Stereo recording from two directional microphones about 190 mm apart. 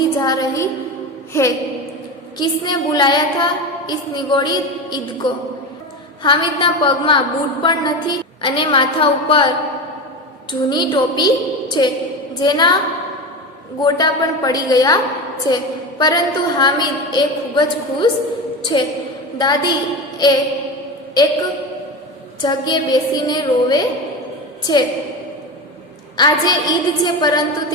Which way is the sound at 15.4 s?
20° left (ahead or behind).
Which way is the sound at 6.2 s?
25° left (ahead or behind).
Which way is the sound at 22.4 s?
25° left (ahead or behind).